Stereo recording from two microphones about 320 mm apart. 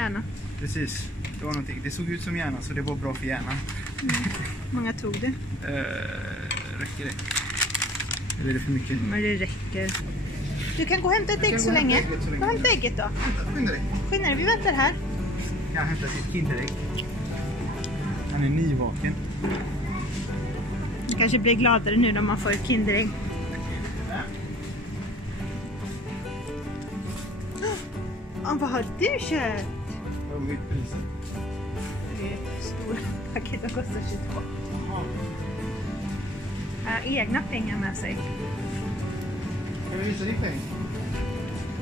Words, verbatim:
Hjärna. Precis, det var någonting. Det såg ut som hjärna, så det var bra för hjärnan. Mm. Många tog det. Uh, räcker det? Eller är det för mycket? Men det räcker. Du kan gå och hämta ett ägg så länge. Gå och hämta ägget då. Skynda dig. Skynda dig, vi väntar här. Jag hämtar sitt kinderägg. Han är nyvaken. Du kanske blir gladare nu när man får ett kinderägg. Oh, vad har du köpt? Jag vet priset. Det är stora paket och kostar tjugotvå. Jag har egna pengar med sig. Kan vi visa din peng?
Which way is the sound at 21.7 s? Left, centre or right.
Left.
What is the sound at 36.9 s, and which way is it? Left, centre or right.
Speech, centre.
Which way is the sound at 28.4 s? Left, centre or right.
Centre.